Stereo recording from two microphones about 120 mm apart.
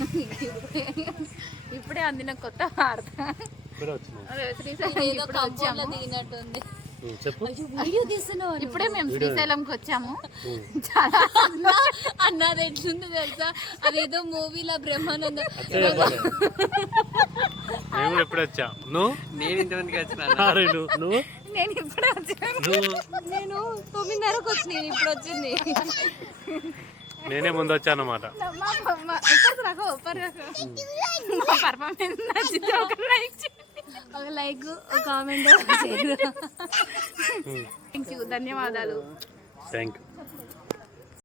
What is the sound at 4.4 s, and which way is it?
Speech, 25° right (ahead or behind).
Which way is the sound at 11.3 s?
40° right (ahead or behind).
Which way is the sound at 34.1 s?
30° right (ahead or behind).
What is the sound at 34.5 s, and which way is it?
Speech, 20° right (ahead or behind).